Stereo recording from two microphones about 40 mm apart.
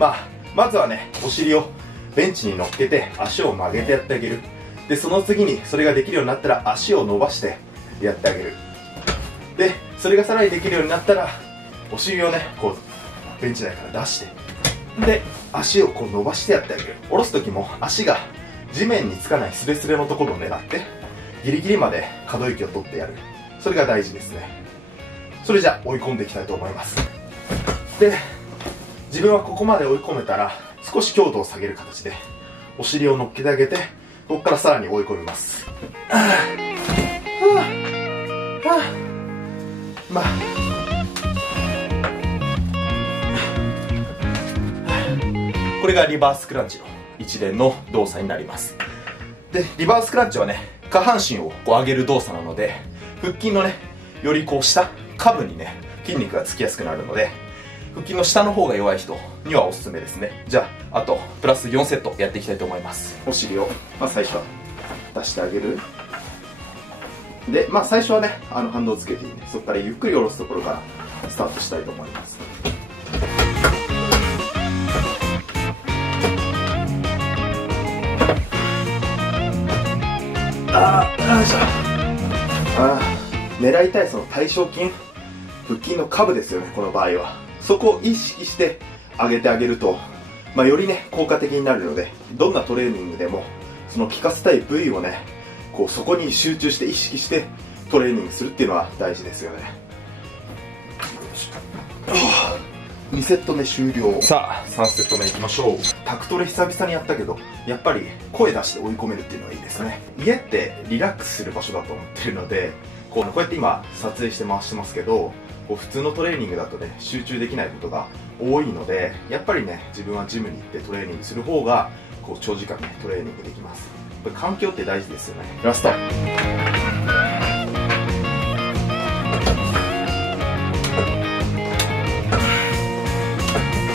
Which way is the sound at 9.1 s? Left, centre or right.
Left.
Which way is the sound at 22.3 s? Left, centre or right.
Left.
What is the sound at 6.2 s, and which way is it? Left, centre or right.
Speech, left.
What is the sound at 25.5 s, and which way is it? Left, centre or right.
Speech, left.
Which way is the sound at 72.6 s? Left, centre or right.
Left.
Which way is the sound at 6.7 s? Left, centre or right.
Left.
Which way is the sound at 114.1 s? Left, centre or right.
Left.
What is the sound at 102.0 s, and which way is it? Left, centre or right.
Music, left.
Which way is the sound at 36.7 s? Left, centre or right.
Left.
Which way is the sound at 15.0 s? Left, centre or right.
Left.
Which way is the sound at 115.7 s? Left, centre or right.
Left.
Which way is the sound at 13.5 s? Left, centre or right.
Left.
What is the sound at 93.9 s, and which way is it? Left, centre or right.
Speech, left.